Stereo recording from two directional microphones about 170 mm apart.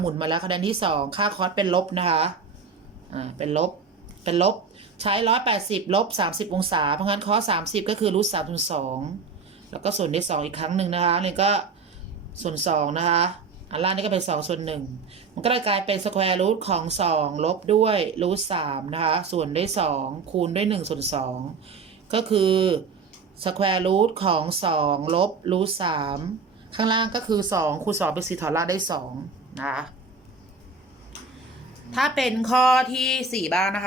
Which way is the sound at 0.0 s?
30° right (ahead or behind).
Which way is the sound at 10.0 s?
40° right (ahead or behind).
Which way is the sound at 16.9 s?
35° right (ahead or behind).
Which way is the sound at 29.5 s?
5° right (ahead or behind).